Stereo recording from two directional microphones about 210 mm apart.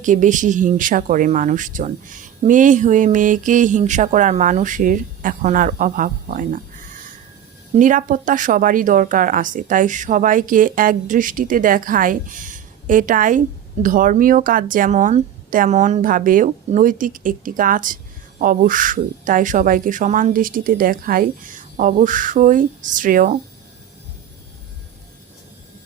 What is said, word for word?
কে বেশি হিংসা করে মানুষজন। মেয়ে হয়ে মেয়েকেই হিংসা করার মানুষের এখন আর অভাব হয় না। নিরাপত্তা সবারই দরকার আছে, তাই সবাইকে এক দৃষ্টিতে দেখায়, এটাই ধর্মীয় কাজ যেমন তেমনভাবেও নৈতিক একটি কাজ অবশ্যই। তাই সবাইকে সমান দৃষ্টিতে দেখায় অবশ্যই শ্রেয়।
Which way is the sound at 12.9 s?
40° right (ahead or behind).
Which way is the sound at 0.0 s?
35° right (ahead or behind).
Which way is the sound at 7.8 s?
40° right (ahead or behind).